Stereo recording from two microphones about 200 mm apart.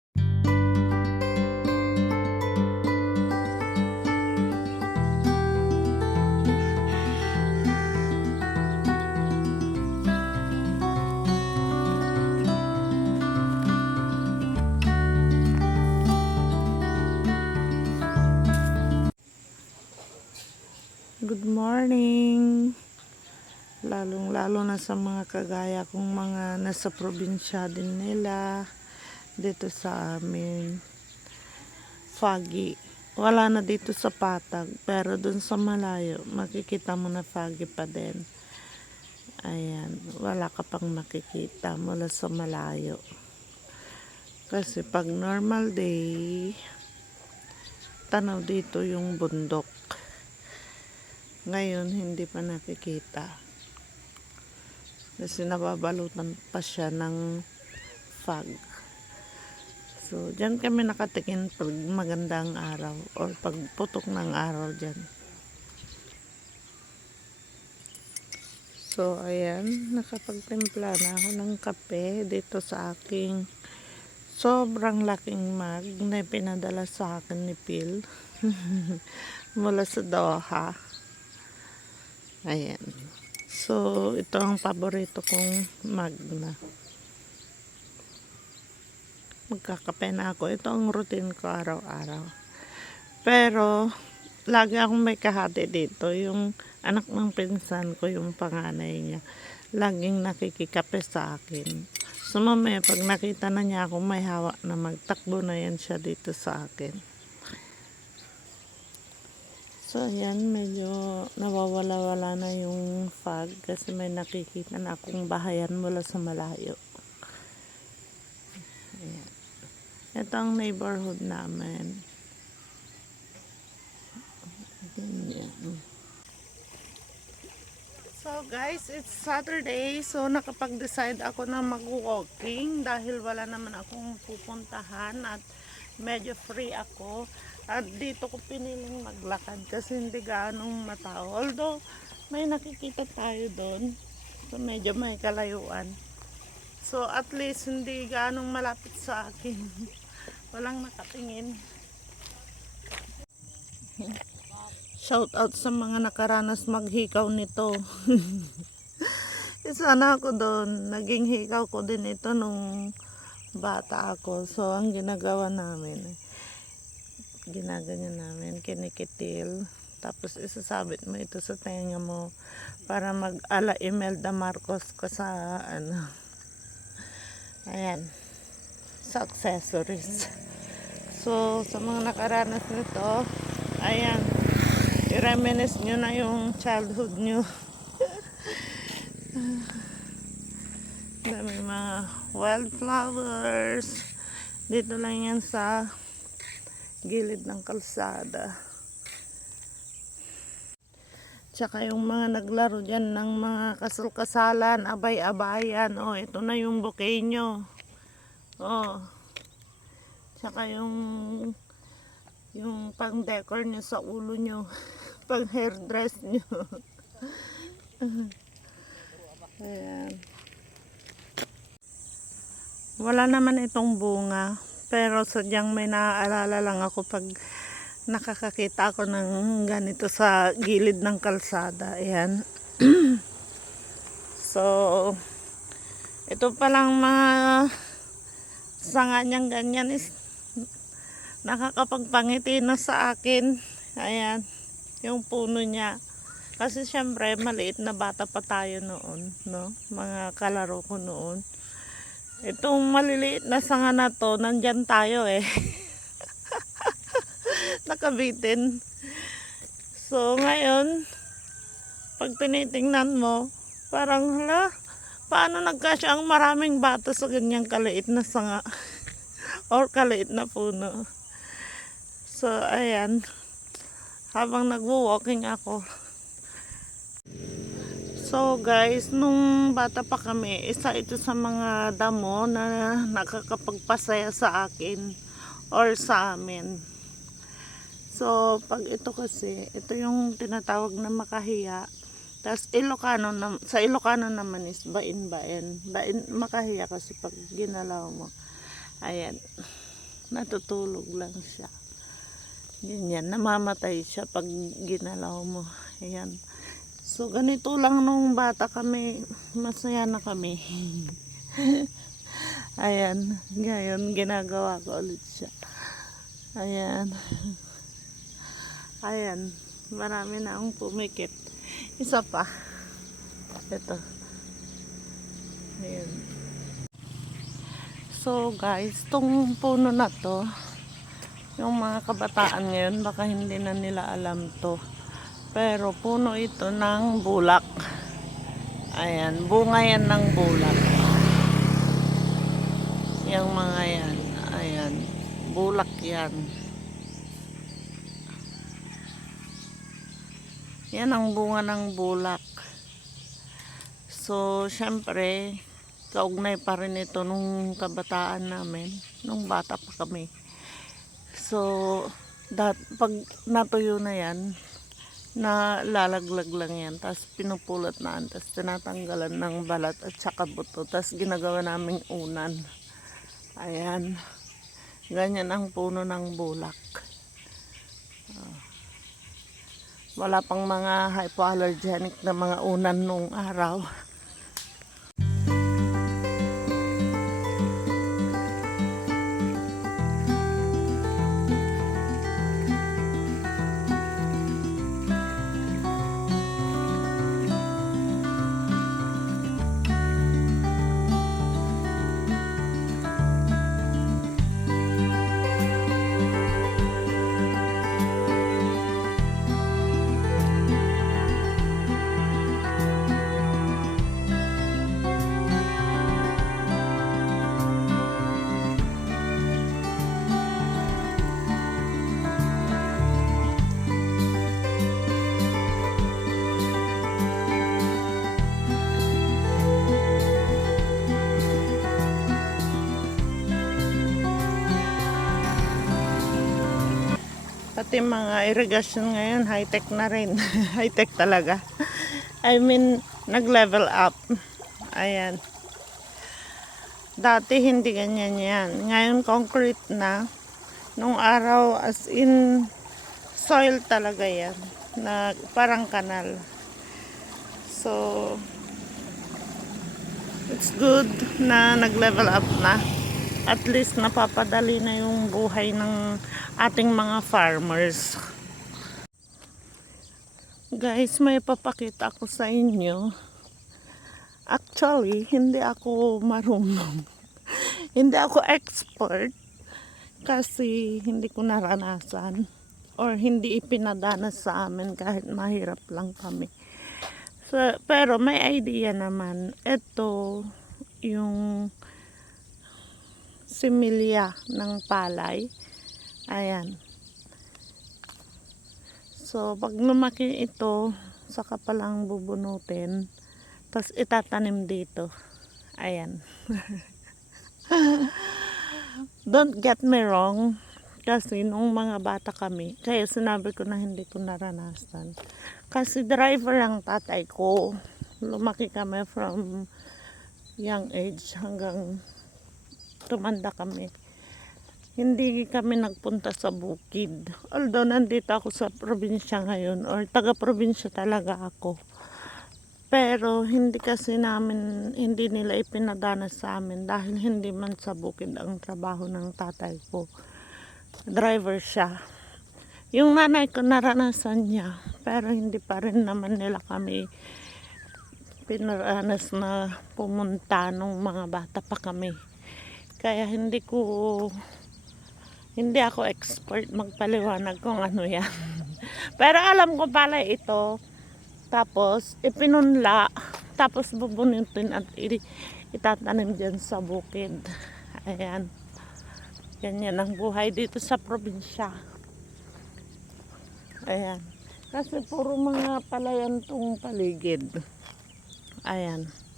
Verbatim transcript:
Good morning, lalong lalo na sa mga kagaya kong mga nasa probinsya din nila. Dito sa amin foggy, wala na dito sa Patag, pero dun sa malayo makikita mo na foggy pa din. Ayan, wala ka pang makikita mula sa malayo, kasi pag normal day tanaw dito yung bundok. Ngayon hindi pa nakikita kasi nababalutan pa siya ng fog. So dyan kami nakatingin pag magandang araw or pag putok ng araw dyan. So ayan, nakapagtimpla na ako ng kape dito sa aking sobrang laking mug na pinadala sa akin ni Phil mula sa Doha. Ayan. So, ito ang paborito kong mug na. Magkakape na ako. Ito ang routine ko araw-araw. Pero, lagi akong may kahati dito. Yung anak ng pinsan ko, yung panganay niya, laging nakikikape sa akin. So, mamaya, pag nakita na niya ako may hawak na magtakbo na yan siya dito sa akin. So, ayan, medyo nawawala-wala na yung fog kasi may nakikita na akong bahayan mula sa malayo. Ayan. Ito ang neighborhood namin. Ayan. So, guys, it's Saturday. So, nakapag-decide ako na mag-walking dahil wala naman akong pupuntahan at medyo free ako. At dito ko piniling maglakad kasi hindi gaanong matao. Although may nakikita tayo doon, so medyo may kalayuan. So at least hindi gaanong malapit sa akin. Walang nakatingin. Shout out sa mga nakaranas maghikaw nito. Isa na ako doon. Naging hikaw ko din ito nung bata ako. So ang ginagawa namin, Ginaganyan namin, kinikitil. Tapos isasabit mo ito sa tenga mo para mag-ala Imelda Marcos ka sa ano. Ayan. Sa accessories. So, sa mga nakaranas nito, ayan. I-reminisce nyo na yung childhood nyo. Dami mga wildflowers. Dito lang yan sa gilid ng kalsada. Tsaka yung mga naglaro dyan ng mga kasal-kasalan, abay-abayan. O, ito na yung bouquet nyo. O. Tsaka yung yung pang-decor nyo sa ulo nyo. Pang-hairdress nyo. Ayan. Wala naman itong bunga. Pero sadyang may naaalala lang ako pag nakakakita ako ng ganito sa gilid ng kalsada. Ayan. So, ito palang mga sanga niyang ganyan is nakakapagpangiti na sa akin. Ayan. Yung puno niya. Kasi syempre, maliit na bata pa tayo noon. No? Mga kalaro ko noon. Itong maliliit na sanga na to, nandyan tayo eh. Nakabitin. So ngayon pag tinitingnan mo parang hala, paano nagkasya ang maraming bata sa ganyang kaliit na sanga or kaliit na puno. So ayan, habang nagwo-walking ako. So guys, nung bata pa kami, isa ito sa mga damo na nakakapagpasaya sa akin or sa amin. So, pag ito kasi, ito yung tinatawag na makahiya. Tapos, Ilocano na, sa Ilocano naman is bain-bain. Bain, makahiya kasi pag ginalaw mo. Ayan. Natutulog lang siya. Ganyan, namamatay siya pag ginalaw mo. Ayan. So, ganito lang nung bata kami. Masaya na kami. Ayan. Ngayon, ginagawa ko ulit siya. Ayan. Ayan. Marami na akong pumikit. Isa pa. Ito. Ayan. So, guys, tong puno na to, yung mga kabataan ngayon, baka hindi na nila alam to. Pero puno ito ng bulak. Ayan, bunga yan ng bulak. Yung mga yan, ayan, bulak yan. Yan ang bunga ng bulak. So, syempre, kaugnay pa rin ito nung kabataan namin, nung bata pa kami. So, dat, pag natuyo na yan, na lalaglag lang yan, tapos pinupulot na, tapos tinatanggalan ng balat at saka buto, tapos ginagawa naming unan. Ayan. Ganyan ang puno ng bulak. Uh, wala pang mga hypoallergenic na mga unan nung araw. Pati mga irrigation ngayon, high-tech na rin. High-tech talaga. I mean, nag-level up. Ayan. Dati hindi ganyan yan. Ngayon, concrete na. Nung araw, as in, soil talaga yan. Na parang kanal. So, it's good na nag-level up na. At least napapadali na yung buhay ng ating mga farmers. Guys, may papakita ko sa inyo. Actually, hindi ako marunong. Hindi ako expert kasi hindi ko naranasan or hindi ipinadanas sa amin kahit mahirap lang kami. So, pero may idea naman. Ito yung similya ng palay. Ayan. So, pag lumaki ito, saka palang bubunutin. Tapos itatanim dito. Ayan. Don't get me wrong. Kasi nung mga bata kami, kaya sinabi ko na hindi ko naranasan. Kasi driver ang tatay ko. Lumaki kami from young age hanggang tumanda kami. Hindi kami nagpunta sa bukid. Although nandito ako sa probinsya ngayon or taga-probinsya talaga ako. Pero hindi kasi namin, hindi nila ipinadanas sa amin dahil hindi man sa bukid ang trabaho ng tatay ko. Driver siya. Yung nanay ko naranasan niya, pero hindi pa rin naman nila kami pinaranas na pumunta nung mga bata pa kami. Kaya hindi ko, hindi ako expert magpaliwanag kung ano yan. Pero alam ko pala ito. Tapos, ipinunla. Tapos, bubunutin at itatanim dyan sa bukid. Ayan. Ganyan ang buhay dito sa probinsya. Ayan. Kasi puro mga palayan tong paligid. Ayan.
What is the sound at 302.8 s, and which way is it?
Cricket, 15° left (ahead or behind).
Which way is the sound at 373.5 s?
10° right (ahead or behind).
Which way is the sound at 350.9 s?
5° right (ahead or behind).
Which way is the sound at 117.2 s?
15° left (ahead or behind).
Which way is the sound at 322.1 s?
15° right (ahead or behind).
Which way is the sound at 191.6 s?
Centre (ahead or behind).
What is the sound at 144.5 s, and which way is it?
Speech, 25° right (ahead or behind).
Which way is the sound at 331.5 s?
10° right (ahead or behind).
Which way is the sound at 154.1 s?
40° right (ahead or behind).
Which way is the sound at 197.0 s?
15° right (ahead or behind).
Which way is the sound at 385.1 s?
Centre (ahead or behind).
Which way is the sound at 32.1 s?
Centre (ahead or behind).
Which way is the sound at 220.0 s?
45° right (ahead or behind).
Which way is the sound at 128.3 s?
Centre (ahead or behind).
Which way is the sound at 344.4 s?
5° right (ahead or behind).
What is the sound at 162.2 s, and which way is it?
Cricket, 15° left (ahead or behind).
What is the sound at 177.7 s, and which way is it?
Speech, centre (ahead or behind).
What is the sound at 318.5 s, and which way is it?
Cricket, 20° right (ahead or behind).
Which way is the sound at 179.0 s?
5° left (ahead or behind).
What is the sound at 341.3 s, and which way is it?
Vehicle, centre (ahead or behind).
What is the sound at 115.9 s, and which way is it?
Speech, 15° left (ahead or behind).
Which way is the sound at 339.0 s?
Centre (ahead or behind).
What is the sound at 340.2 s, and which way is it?
Speech, 50° right (ahead or behind).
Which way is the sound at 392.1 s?
Centre (ahead or behind).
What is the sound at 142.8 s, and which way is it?
Speech, 35° right (ahead or behind).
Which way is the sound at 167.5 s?
15° left (ahead or behind).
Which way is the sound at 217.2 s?
20° left (ahead or behind).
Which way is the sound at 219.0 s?
40° right (ahead or behind).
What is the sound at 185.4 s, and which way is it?
Speech, 5° right (ahead or behind).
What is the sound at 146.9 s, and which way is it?
Speech, 5° right (ahead or behind).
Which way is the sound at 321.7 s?
35° right (ahead or behind).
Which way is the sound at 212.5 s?
20° left (ahead or behind).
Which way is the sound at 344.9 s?
30° left (ahead or behind).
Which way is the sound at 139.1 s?
15° right (ahead or behind).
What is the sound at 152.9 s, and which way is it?
Boat, 10° right (ahead or behind).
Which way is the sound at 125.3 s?
25° right (ahead or behind).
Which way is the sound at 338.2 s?
35° right (ahead or behind).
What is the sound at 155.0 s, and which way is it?
Speech, 30° left (ahead or behind).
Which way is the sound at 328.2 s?
5° right (ahead or behind).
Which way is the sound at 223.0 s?
10° right (ahead or behind).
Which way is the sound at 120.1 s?
5° left (ahead or behind).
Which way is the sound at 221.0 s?
60° right (ahead or behind).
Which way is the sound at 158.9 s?
20° left (ahead or behind).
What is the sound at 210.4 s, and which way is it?
Speech, 15° left (ahead or behind).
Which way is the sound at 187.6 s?
25° right (ahead or behind).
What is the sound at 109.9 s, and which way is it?
Speech, 20° left (ahead or behind).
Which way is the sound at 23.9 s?
Centre (ahead or behind).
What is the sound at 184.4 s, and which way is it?
Vehicle, 55° right (ahead or behind).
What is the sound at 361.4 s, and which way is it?
Speech, 5° right (ahead or behind).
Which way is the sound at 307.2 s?
20° right (ahead or behind).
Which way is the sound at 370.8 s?
10° right (ahead or behind).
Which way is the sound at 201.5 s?
20° left (ahead or behind).